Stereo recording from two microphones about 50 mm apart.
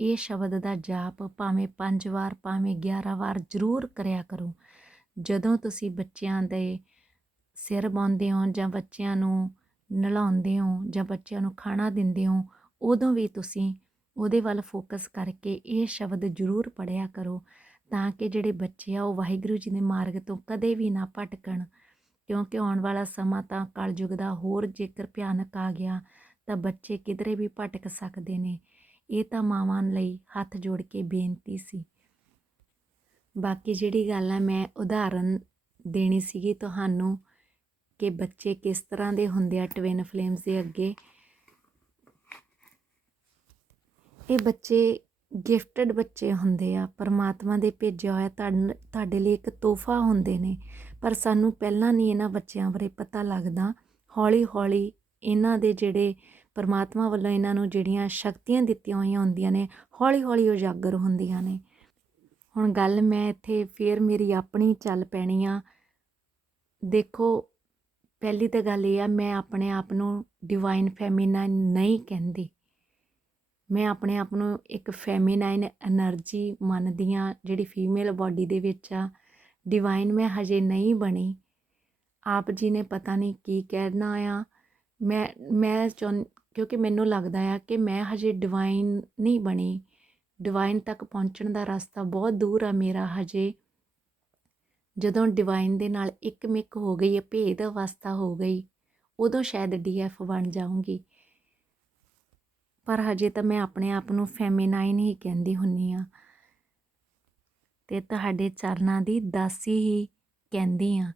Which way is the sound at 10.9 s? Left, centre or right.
Centre.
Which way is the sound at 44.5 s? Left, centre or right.
Right.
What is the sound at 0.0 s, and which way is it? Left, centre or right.
Speech, centre.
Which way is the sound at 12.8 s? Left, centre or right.
Centre.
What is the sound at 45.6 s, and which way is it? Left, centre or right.
A woman's voice, right.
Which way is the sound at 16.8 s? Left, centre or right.
Right.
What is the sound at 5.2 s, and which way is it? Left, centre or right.
Speech, centre.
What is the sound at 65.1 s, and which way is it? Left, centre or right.
Speech, right.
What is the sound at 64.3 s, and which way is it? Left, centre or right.
Speech, right.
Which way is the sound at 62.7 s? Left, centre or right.
Right.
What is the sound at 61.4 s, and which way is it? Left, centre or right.
Speech, right.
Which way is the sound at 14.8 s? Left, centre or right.
Right.